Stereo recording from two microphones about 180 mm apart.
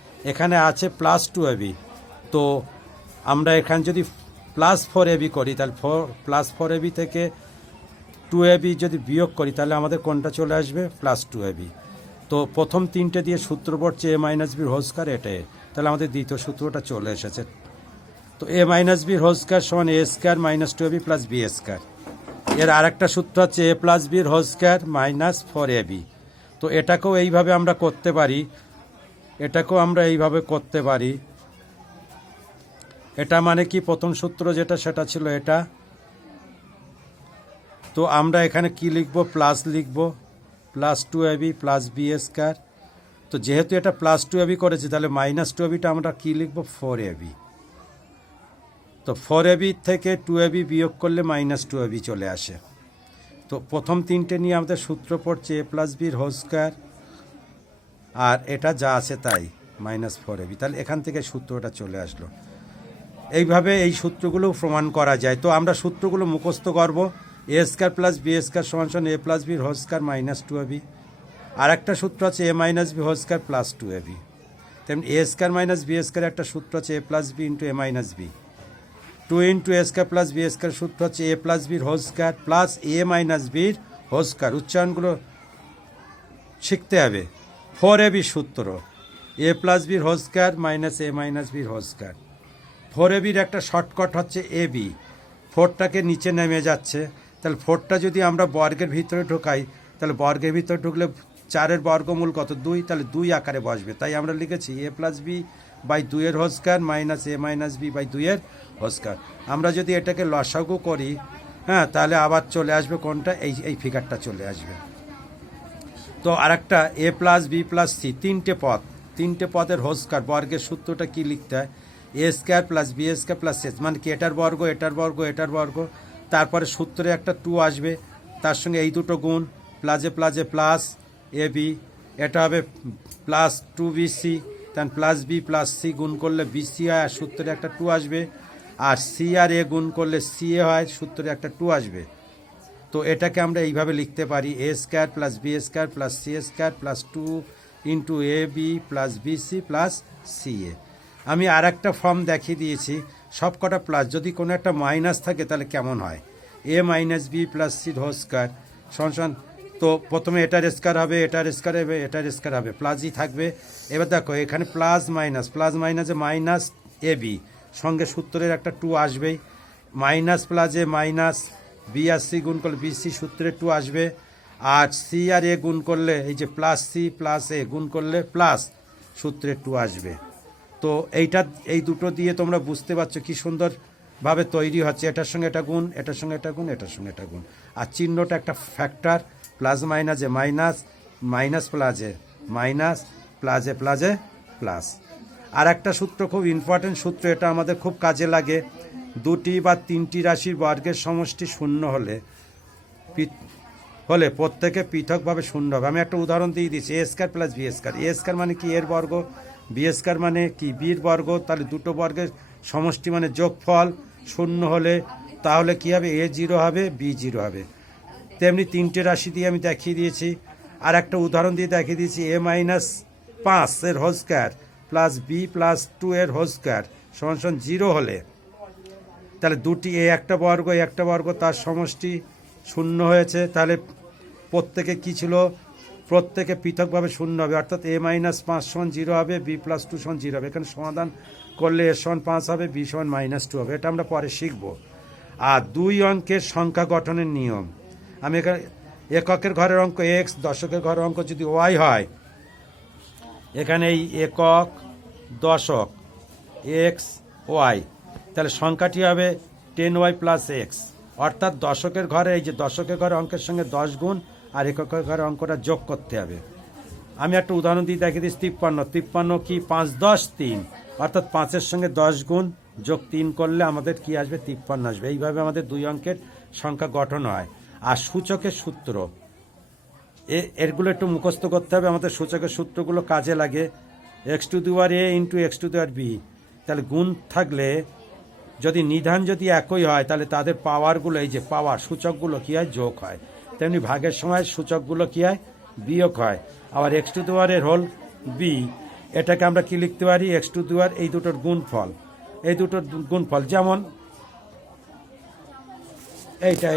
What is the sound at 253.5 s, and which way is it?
A man's voice, 5° right (ahead or behind).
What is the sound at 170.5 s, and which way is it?
A man's voice, centre (ahead or behind).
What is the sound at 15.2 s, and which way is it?
Speech, 35° left (ahead or behind).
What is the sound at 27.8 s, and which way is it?
A man's voice, 30° left (ahead or behind).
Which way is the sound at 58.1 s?
Centre (ahead or behind).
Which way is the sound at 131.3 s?
90° left.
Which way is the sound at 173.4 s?
Centre (ahead or behind).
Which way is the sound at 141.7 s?
Centre (ahead or behind).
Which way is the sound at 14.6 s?
15° left (ahead or behind).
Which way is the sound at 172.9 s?
20° left (ahead or behind).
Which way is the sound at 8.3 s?
35° left (ahead or behind).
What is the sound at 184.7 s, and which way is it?
A man's voice, centre (ahead or behind).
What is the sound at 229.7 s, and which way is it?
Speech, 5° right (ahead or behind).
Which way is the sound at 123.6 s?
5° left (ahead or behind).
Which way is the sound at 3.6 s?
15° left (ahead or behind).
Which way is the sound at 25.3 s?
35° left (ahead or behind).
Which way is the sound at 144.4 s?
25° left (ahead or behind).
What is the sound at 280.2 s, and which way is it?
A man's voice, 10° right (ahead or behind).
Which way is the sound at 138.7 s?
Centre (ahead or behind).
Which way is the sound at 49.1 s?
Centre (ahead or behind).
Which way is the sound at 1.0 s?
35° left (ahead or behind).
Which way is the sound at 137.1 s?
25° left (ahead or behind).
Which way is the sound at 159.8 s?
10° right (ahead or behind).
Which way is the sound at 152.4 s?
20° left (ahead or behind).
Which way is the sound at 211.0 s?
5° right (ahead or behind).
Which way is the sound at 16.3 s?
5° left (ahead or behind).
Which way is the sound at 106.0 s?
20° left (ahead or behind).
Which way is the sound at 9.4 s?
15° left (ahead or behind).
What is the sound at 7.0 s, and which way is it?
A man's voice, 35° left (ahead or behind).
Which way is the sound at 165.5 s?
5° left (ahead or behind).